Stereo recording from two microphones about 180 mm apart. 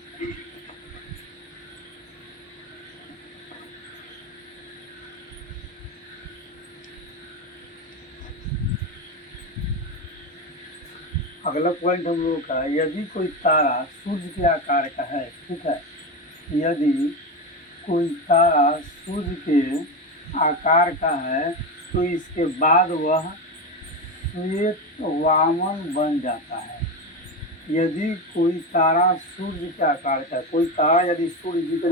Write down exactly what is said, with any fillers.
अगला पॉइंट हम लोग का, यदि कोई तारा सूर्य के आकार का है, ठीक है, यदि कोई तारा सूर्य के आकार का है तो इसके बाद वह श्वेत वामन बन जाता है। यदि कोई तारा सूर्य के आकार का, कोई तारा यदि सूर्य जितना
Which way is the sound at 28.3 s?
50° left (ahead or behind).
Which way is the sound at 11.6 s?
40° left (ahead or behind).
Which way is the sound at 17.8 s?
40° left (ahead or behind).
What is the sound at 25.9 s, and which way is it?
Speech, 45° left (ahead or behind).